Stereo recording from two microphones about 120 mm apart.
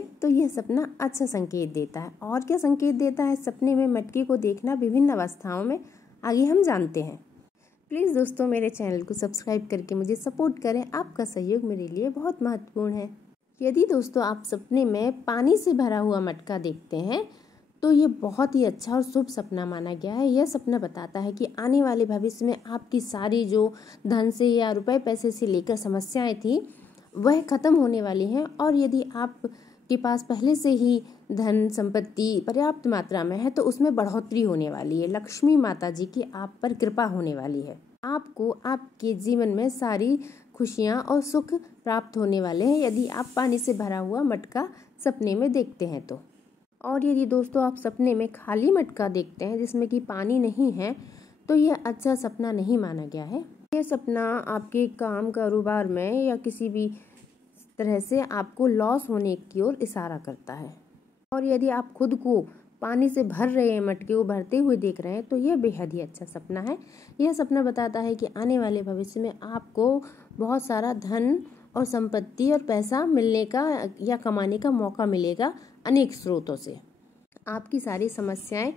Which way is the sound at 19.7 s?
35° left (ahead or behind).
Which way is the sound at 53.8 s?
15° left (ahead or behind).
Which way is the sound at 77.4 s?
15° left (ahead or behind).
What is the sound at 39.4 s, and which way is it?
A woman's voice, 30° left (ahead or behind).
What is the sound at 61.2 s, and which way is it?
A woman's voice, 15° left (ahead or behind).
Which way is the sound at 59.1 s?
25° left (ahead or behind).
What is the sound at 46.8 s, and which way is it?
A woman's voice, 15° left (ahead or behind).